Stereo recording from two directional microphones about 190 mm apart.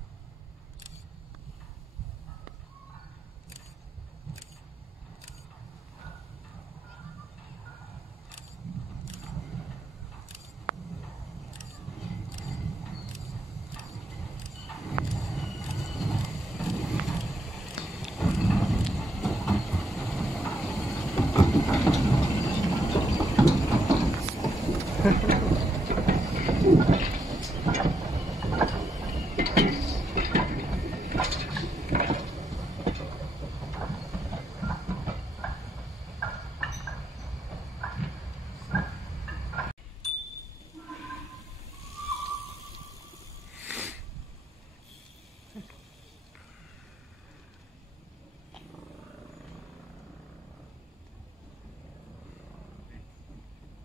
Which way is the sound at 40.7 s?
Centre (ahead or behind).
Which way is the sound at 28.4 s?
15° right (ahead or behind).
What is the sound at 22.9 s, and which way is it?
Train, 20° left (ahead or behind).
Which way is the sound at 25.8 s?
40° right (ahead or behind).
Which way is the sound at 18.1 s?
Centre (ahead or behind).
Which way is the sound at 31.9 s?
40° right (ahead or behind).